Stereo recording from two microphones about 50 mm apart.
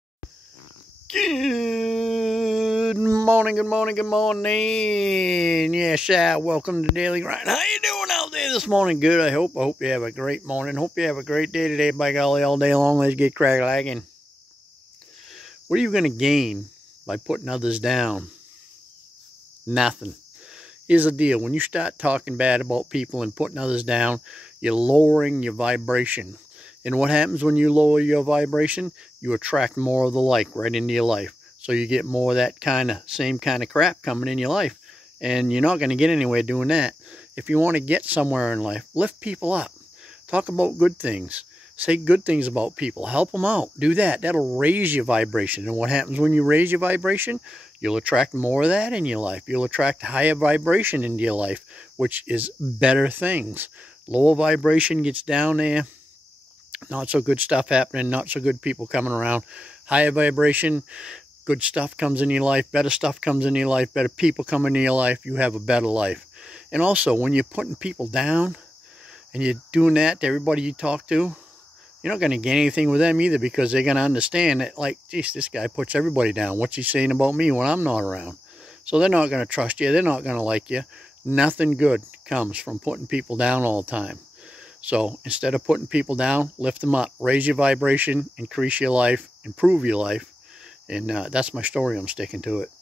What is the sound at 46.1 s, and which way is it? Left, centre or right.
Speech, right.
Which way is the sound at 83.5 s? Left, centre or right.
Right.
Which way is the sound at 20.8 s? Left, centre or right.
Right.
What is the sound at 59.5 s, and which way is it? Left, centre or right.
Speech, right.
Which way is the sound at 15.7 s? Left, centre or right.
Centre.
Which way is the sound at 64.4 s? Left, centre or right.
Right.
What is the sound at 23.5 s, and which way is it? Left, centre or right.
Speech, centre.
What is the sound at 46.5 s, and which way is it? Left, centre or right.
Speech, right.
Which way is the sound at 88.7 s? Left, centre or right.
Right.